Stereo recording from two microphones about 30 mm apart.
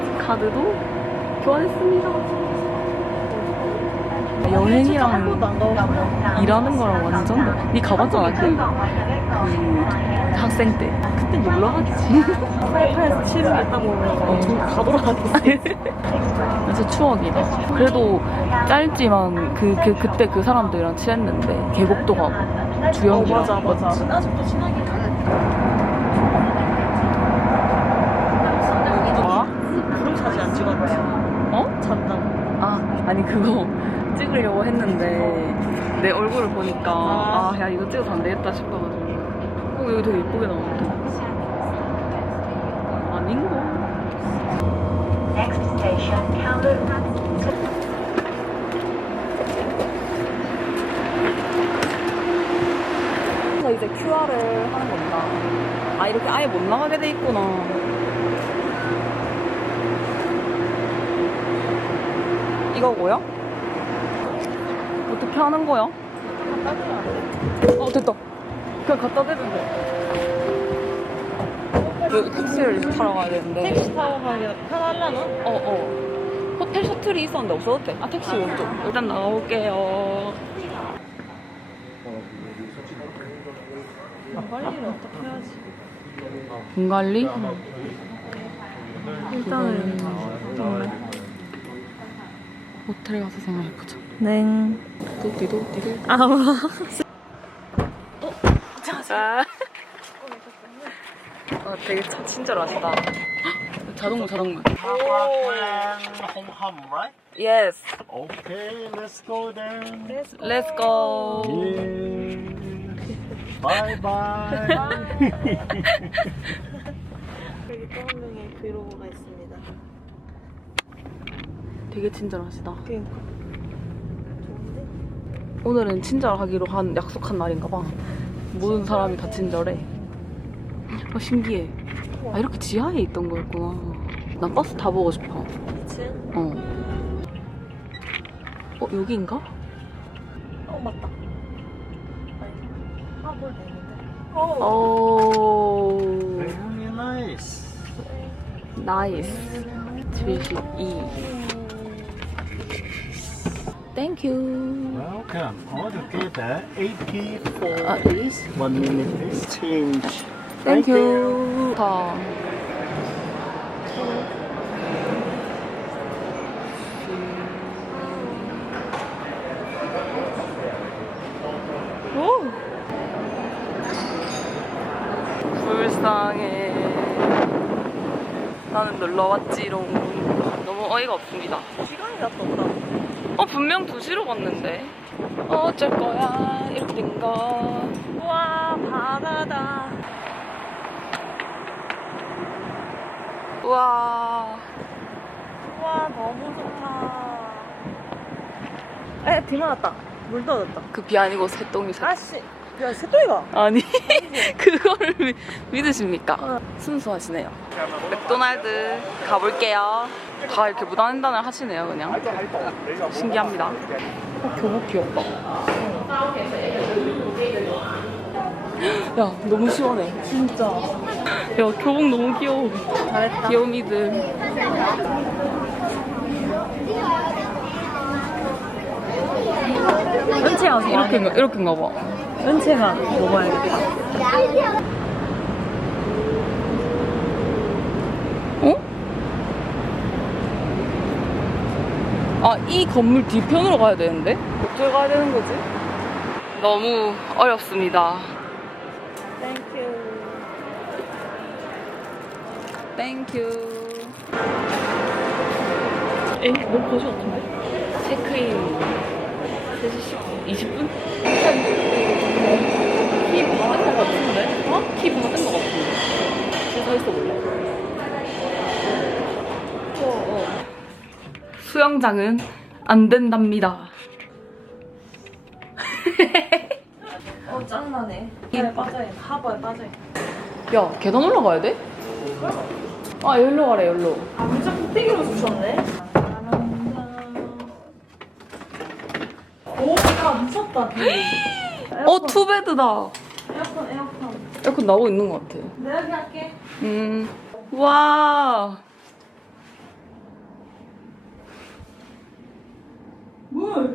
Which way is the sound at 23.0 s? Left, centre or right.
Right.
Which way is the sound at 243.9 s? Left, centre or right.
Centre.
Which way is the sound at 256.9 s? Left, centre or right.
Right.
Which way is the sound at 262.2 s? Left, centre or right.
Right.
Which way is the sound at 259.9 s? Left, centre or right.
Centre.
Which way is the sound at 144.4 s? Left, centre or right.
Right.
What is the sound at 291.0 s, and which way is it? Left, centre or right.
A woman's voice, centre.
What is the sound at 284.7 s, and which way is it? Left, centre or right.
A woman's voice, centre.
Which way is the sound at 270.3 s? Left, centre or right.
Right.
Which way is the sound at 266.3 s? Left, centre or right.
Right.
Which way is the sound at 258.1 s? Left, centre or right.
Centre.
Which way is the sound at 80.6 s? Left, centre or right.
Centre.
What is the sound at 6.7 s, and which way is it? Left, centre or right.
Speech, right.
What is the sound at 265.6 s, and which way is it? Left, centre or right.
Train, right.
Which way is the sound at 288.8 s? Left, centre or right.
Right.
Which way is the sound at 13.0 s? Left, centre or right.
Right.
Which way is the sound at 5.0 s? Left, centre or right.
Right.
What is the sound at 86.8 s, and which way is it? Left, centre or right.
Speech, centre.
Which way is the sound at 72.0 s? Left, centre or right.
Right.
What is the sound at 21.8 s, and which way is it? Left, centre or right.
Speech, right.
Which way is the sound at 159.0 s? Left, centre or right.
Right.